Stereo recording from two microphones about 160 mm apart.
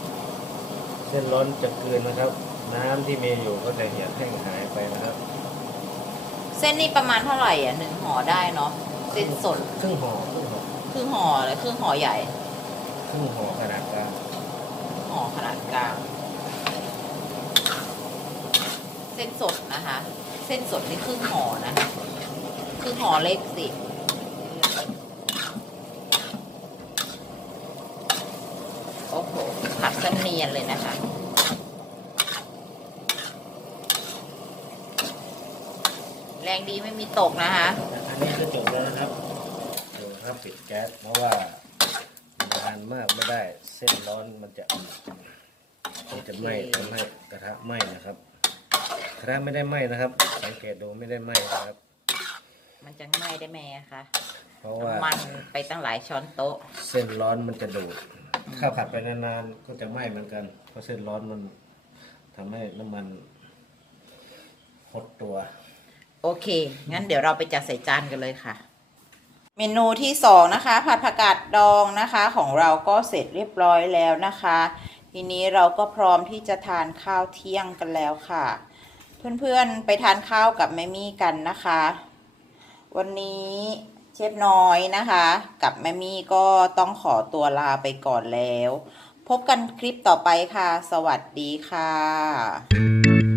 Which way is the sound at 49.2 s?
90° right.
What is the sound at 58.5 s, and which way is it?
Speech, 75° right (ahead or behind).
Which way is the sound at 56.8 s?
80° right.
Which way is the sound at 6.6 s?
Centre (ahead or behind).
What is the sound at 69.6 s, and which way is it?
Speech, centre (ahead or behind).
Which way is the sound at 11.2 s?
Centre (ahead or behind).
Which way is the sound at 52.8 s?
5° left (ahead or behind).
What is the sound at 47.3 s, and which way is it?
Speech, 90° right.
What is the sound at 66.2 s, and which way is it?
Speech, 5° left (ahead or behind).